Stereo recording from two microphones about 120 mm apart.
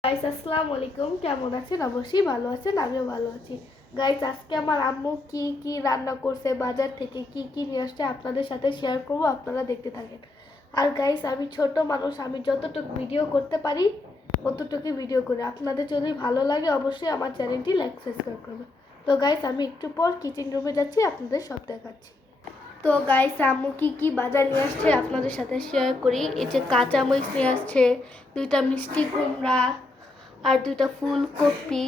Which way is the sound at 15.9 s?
40° left (ahead or behind).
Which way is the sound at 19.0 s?
40° left (ahead or behind).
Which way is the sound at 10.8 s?
35° left (ahead or behind).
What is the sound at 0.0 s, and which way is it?
A woman's voice, 50° left (ahead or behind).